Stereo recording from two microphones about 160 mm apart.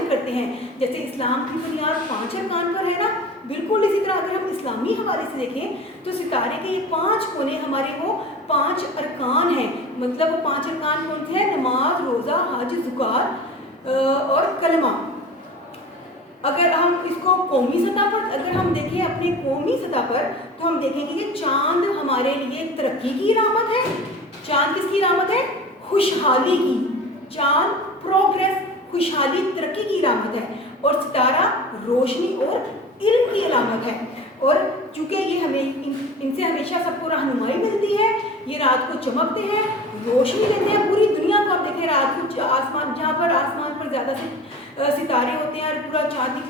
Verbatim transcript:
करते हैं। जैसे इस्लाम की बुनियाद पांच अरकान पर है ना, बिल्कुल इसी तरह अगर हम इस्लामी हवाले से देखें तो सितारे के ये पांच कोने हमारे वो पांच अरकान हैं। मतलब वो पांच अरकान कौन से हैं? नमाज, रोज़ा, हज, ज़कात और कलमा। अगर हम इसको कौमी सतह पर अगर हम देखें, अपने कौमी सतह पर, तो हम देखेंगे कि चांद हमारे लिए तरक्की की इलामत है। चांद किसकी इलामत है? खुशहाली की। चांद प्रोग्रेस, खुशहाली, तरक्की की इलामत है। और सितारा रोशनी और इल्म की इलामत है। और चूँकि ये हमें इन, इनसे हमेशा सबको रहनुमाई मिलती है, ये रात को चमकते हैं, रोशनी देते हैं पूरी दुनिया को। आप देखें रात को आसमान, जहाँ पर आसमान पर ज़्यादा से सितारे होते हैं और पूरा चांद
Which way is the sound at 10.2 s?
35° left (ahead or behind).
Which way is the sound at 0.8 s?
35° left (ahead or behind).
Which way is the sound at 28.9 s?
35° left (ahead or behind).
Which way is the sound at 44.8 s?
35° left (ahead or behind).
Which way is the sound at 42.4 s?
35° left (ahead or behind).